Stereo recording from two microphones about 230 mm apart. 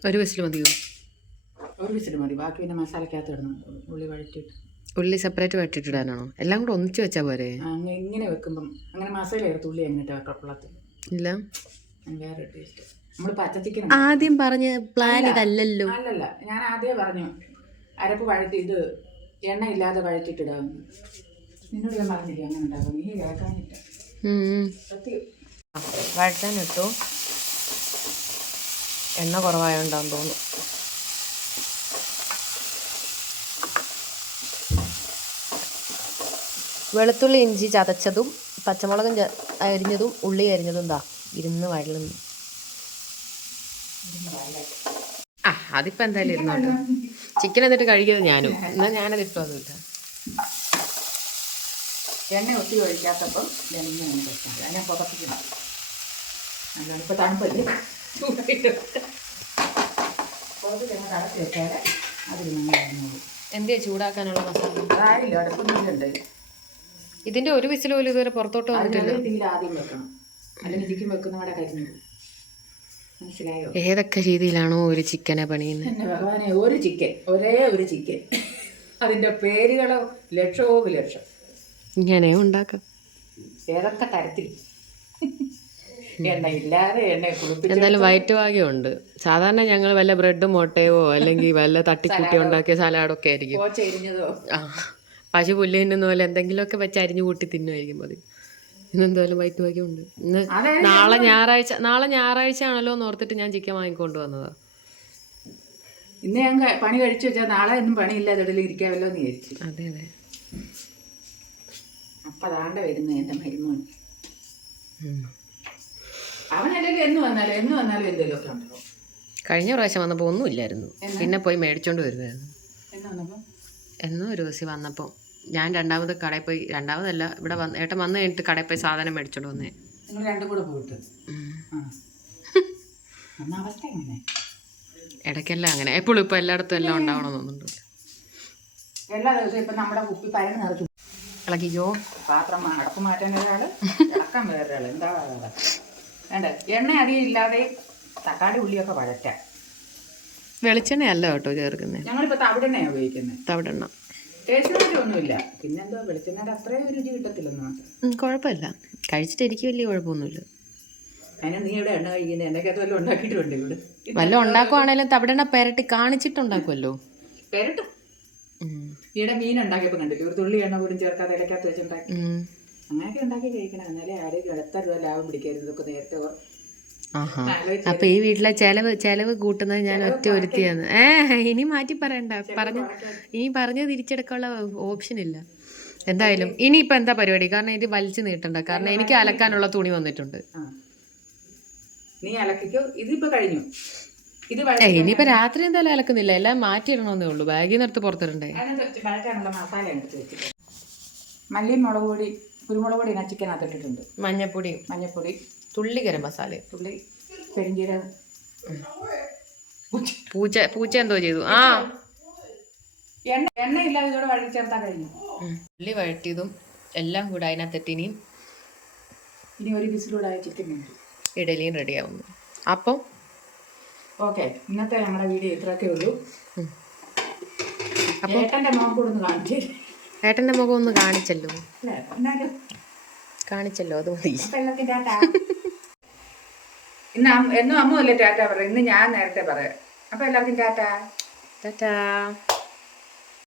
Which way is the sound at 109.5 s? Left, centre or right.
Centre.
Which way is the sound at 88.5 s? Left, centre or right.
Right.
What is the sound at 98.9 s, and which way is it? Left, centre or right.
Speech, right.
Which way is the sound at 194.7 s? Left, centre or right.
Centre.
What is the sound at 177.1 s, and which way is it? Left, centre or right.
A woman's voice, centre.